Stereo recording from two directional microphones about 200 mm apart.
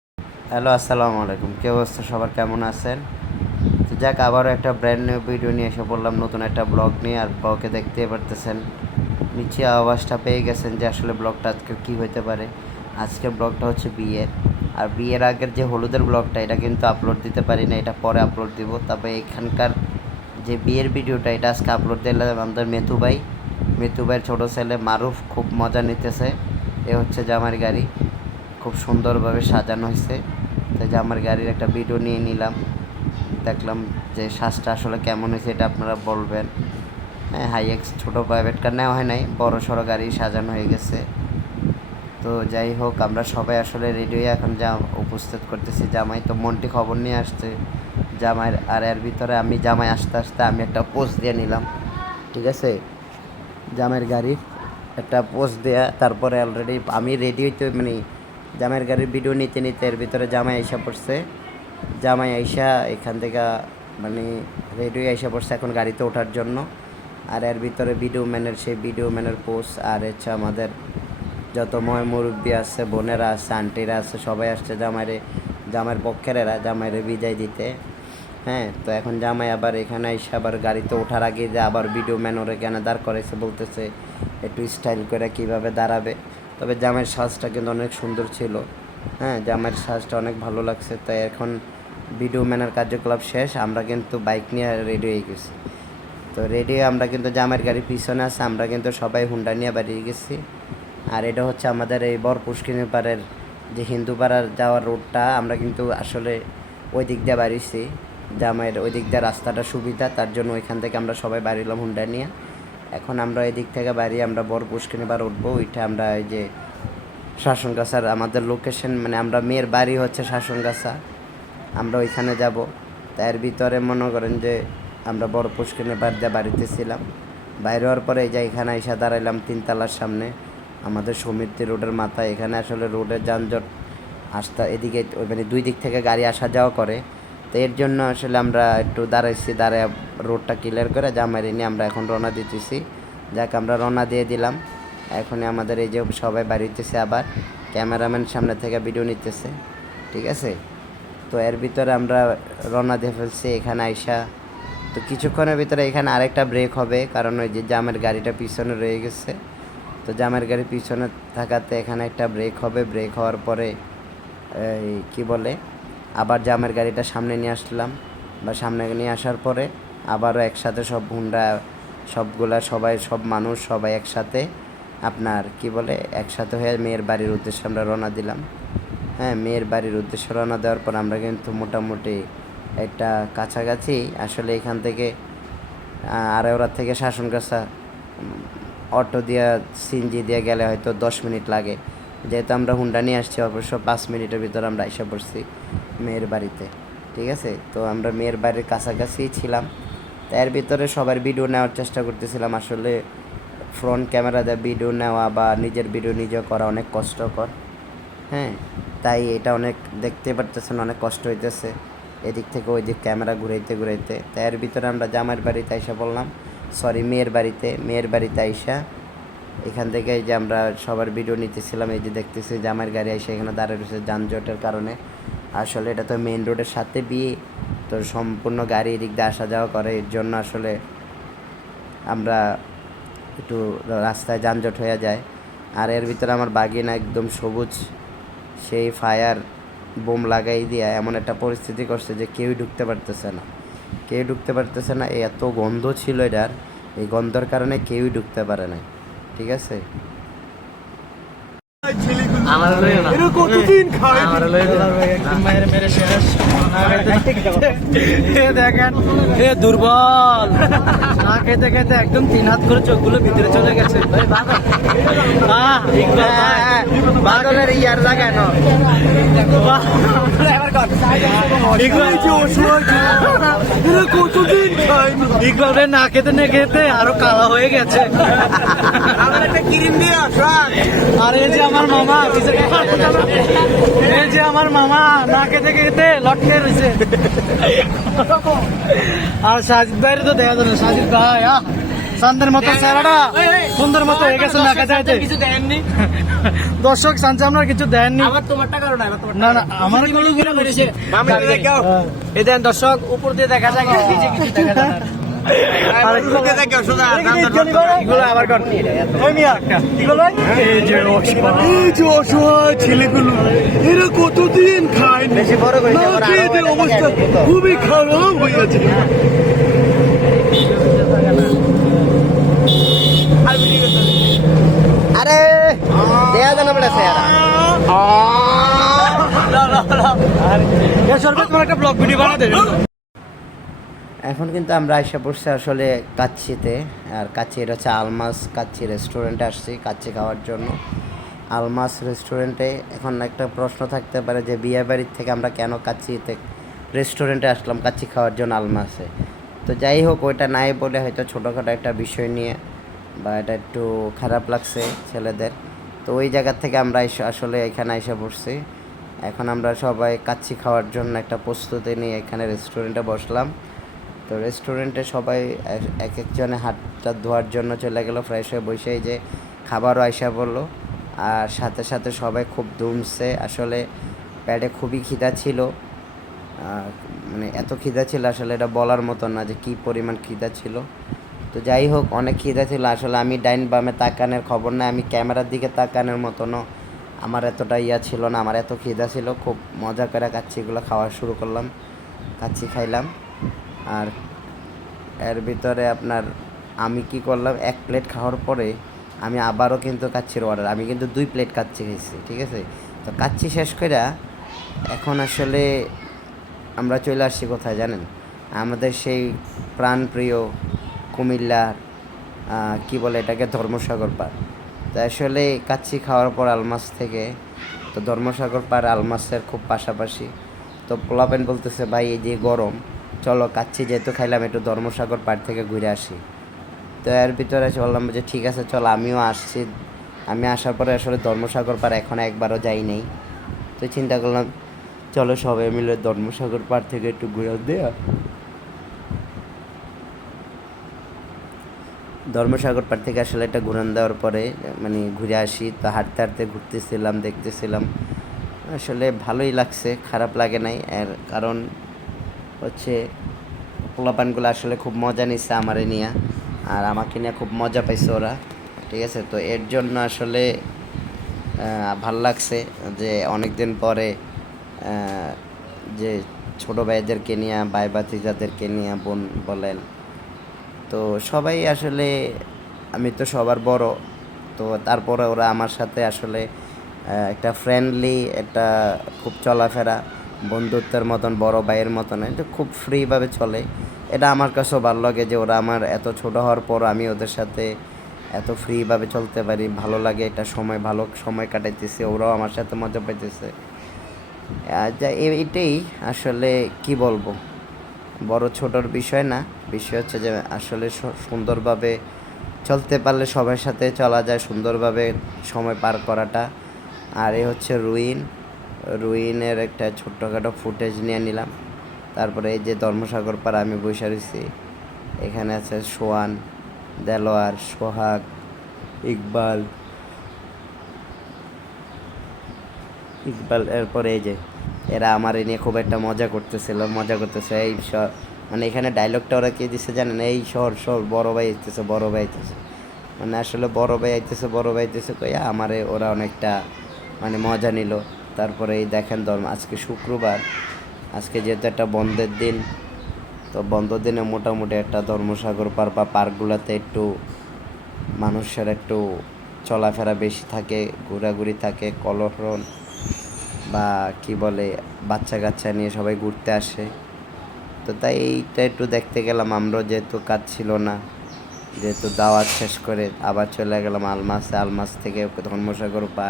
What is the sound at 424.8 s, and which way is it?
Speech, 5° left (ahead or behind).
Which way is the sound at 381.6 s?
10° left (ahead or behind).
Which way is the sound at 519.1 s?
10° left (ahead or behind).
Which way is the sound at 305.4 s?
10° left (ahead or behind).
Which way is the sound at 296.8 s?
15° right (ahead or behind).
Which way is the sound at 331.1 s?
20° right (ahead or behind).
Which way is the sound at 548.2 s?
5° left (ahead or behind).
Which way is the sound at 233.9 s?
10° left (ahead or behind).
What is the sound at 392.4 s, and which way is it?
Speech, 10° left (ahead or behind).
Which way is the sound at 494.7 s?
10° left (ahead or behind).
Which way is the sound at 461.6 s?
5° left (ahead or behind).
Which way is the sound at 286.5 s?
10° right (ahead or behind).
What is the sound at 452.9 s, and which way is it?
Speech, 10° left (ahead or behind).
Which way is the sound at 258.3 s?
15° left (ahead or behind).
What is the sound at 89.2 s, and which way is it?
Speech, 10° left (ahead or behind).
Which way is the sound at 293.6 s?
10° right (ahead or behind).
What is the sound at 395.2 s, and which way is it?
Speech, 10° left (ahead or behind).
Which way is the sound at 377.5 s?
5° left (ahead or behind).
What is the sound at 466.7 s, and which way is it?
Speech, 5° left (ahead or behind).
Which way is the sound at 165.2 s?
10° left (ahead or behind).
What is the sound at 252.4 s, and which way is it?
Speech, centre (ahead or behind).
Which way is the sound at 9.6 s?
10° left (ahead or behind).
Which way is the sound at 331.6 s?
Centre (ahead or behind).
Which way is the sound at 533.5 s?
5° left (ahead or behind).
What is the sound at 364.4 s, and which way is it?
Speech, 5° left (ahead or behind).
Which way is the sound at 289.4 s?
10° left (ahead or behind).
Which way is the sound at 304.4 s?
15° right (ahead or behind).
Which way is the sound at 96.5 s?
10° left (ahead or behind).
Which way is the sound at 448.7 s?
5° left (ahead or behind).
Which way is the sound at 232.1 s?
10° left (ahead or behind).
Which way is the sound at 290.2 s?
15° right (ahead or behind).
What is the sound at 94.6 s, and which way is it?
Speech, 10° left (ahead or behind).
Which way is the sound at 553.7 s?
5° left (ahead or behind).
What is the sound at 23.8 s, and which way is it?
Speech, 5° left (ahead or behind).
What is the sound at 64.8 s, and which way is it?
Speech, 10° left (ahead or behind).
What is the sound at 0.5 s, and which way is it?
Speech, 10° left (ahead or behind).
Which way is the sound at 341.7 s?
10° left (ahead or behind).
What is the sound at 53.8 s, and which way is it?
Speech, 15° left (ahead or behind).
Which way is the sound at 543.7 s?
5° left (ahead or behind).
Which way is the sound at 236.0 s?
10° left (ahead or behind).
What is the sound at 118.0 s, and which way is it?
Speech, 10° left (ahead or behind).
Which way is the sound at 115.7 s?
10° left (ahead or behind).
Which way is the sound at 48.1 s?
10° left (ahead or behind).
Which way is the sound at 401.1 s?
10° left (ahead or behind).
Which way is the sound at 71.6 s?
10° left (ahead or behind).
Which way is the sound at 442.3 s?
5° left (ahead or behind).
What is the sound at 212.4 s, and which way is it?
Speech, 15° left (ahead or behind).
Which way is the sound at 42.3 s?
10° left (ahead or behind).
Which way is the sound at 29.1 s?
5° left (ahead or behind).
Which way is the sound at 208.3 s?
5° left (ahead or behind).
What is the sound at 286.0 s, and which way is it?
A man's voice, centre (ahead or behind).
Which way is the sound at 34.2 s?
10° left (ahead or behind).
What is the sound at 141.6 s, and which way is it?
Speech, 5° left (ahead or behind).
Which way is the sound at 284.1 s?
15° right (ahead or behind).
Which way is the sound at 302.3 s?
15° right (ahead or behind).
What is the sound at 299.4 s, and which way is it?
Speech, 20° left (ahead or behind).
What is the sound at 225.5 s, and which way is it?
Speech, 10° left (ahead or behind).